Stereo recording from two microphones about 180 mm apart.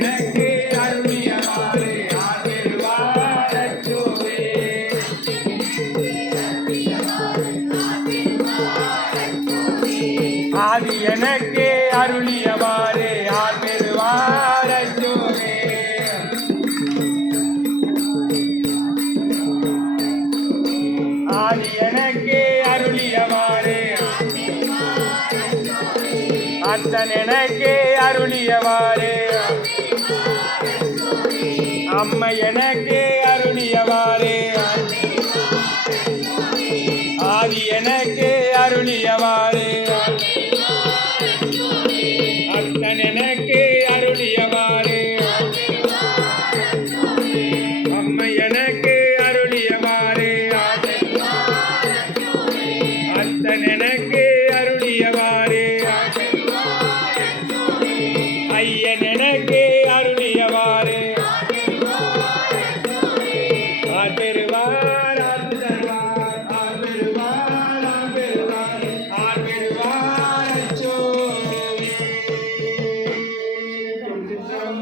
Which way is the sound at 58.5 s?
45° left (ahead or behind).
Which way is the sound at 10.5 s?
Centre (ahead or behind).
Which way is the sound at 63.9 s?
45° left (ahead or behind).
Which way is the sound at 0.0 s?
55° left (ahead or behind).